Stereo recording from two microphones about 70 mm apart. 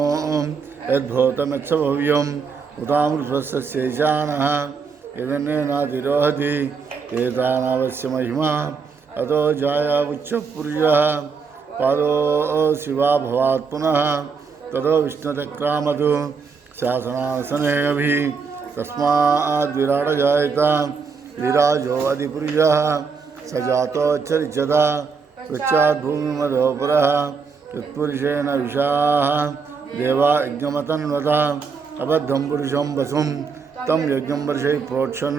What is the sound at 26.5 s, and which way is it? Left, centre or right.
A man's voice, right.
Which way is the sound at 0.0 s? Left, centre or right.
Right.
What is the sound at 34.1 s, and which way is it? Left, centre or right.
A man's voice, right.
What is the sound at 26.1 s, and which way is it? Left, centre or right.
Music, right.